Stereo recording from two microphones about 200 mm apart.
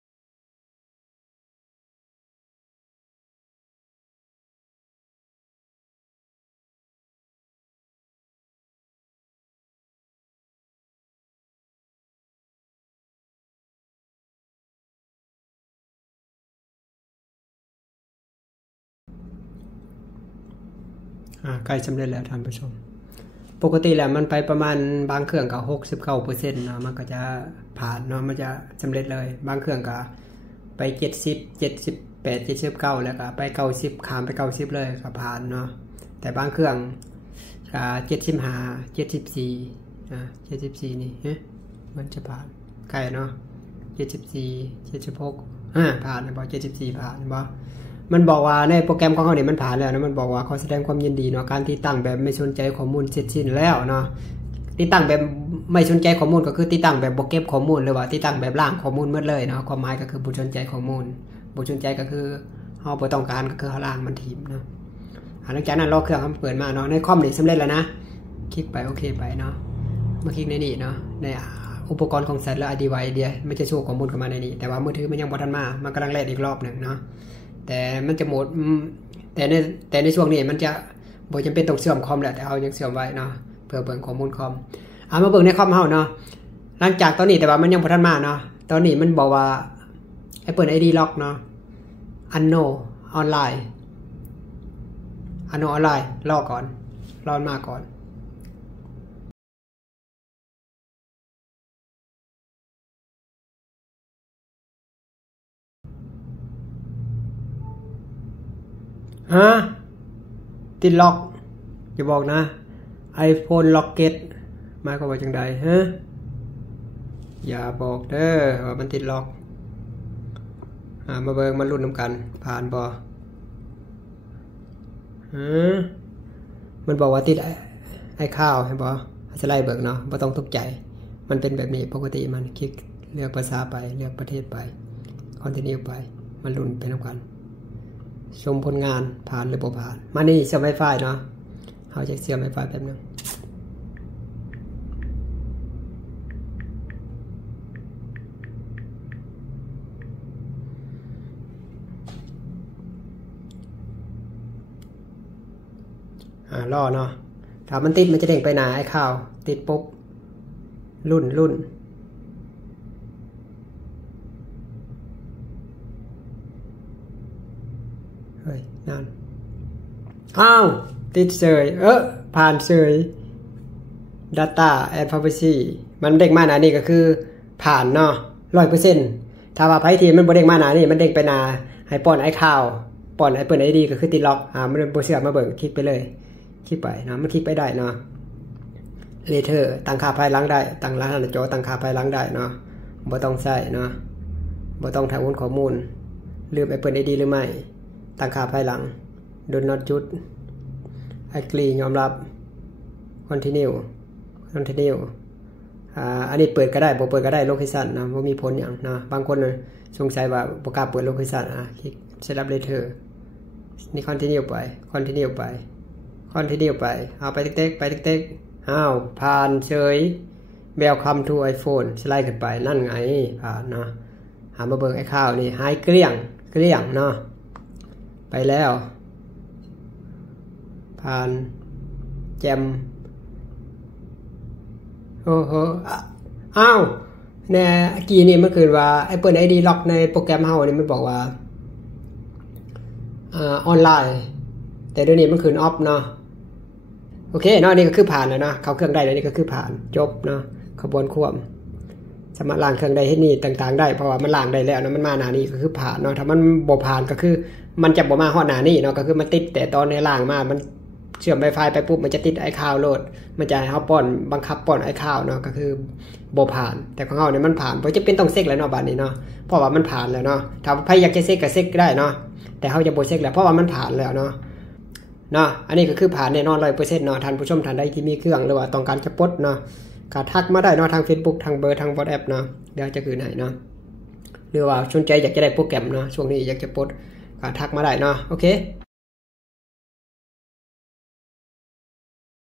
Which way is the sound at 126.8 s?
15° right (ahead or behind).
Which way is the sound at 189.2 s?
10° right (ahead or behind).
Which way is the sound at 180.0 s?
10° right (ahead or behind).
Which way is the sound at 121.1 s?
5° left (ahead or behind).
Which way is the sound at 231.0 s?
15° right (ahead or behind).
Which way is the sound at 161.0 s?
10° right (ahead or behind).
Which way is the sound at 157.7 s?
15° right (ahead or behind).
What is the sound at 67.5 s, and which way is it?
Speech, 10° left (ahead or behind).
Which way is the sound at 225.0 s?
15° right (ahead or behind).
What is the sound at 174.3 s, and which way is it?
Speech, centre (ahead or behind).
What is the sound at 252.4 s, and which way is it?
Speech, 10° right (ahead or behind).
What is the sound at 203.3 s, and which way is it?
Speech, 15° right (ahead or behind).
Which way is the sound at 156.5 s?
Centre (ahead or behind).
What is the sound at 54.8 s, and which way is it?
A woman's voice, 5° right (ahead or behind).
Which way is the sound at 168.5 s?
20° right (ahead or behind).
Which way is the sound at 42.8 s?
Centre (ahead or behind).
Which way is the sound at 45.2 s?
5° right (ahead or behind).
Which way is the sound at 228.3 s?
15° right (ahead or behind).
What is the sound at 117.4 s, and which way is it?
Speech, 5° left (ahead or behind).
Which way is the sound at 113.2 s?
10° right (ahead or behind).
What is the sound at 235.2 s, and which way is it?
Speech, 5° right (ahead or behind).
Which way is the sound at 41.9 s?
10° left (ahead or behind).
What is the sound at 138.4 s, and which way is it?
Speech, 20° right (ahead or behind).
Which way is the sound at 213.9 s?
15° right (ahead or behind).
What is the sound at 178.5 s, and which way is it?
A woman's voice, 15° right (ahead or behind).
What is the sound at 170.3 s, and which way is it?
A woman's voice, 10° right (ahead or behind).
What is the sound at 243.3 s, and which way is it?
Speech, 15° left (ahead or behind).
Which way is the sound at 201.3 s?
15° right (ahead or behind).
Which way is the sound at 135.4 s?
20° right (ahead or behind).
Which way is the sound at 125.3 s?
Centre (ahead or behind).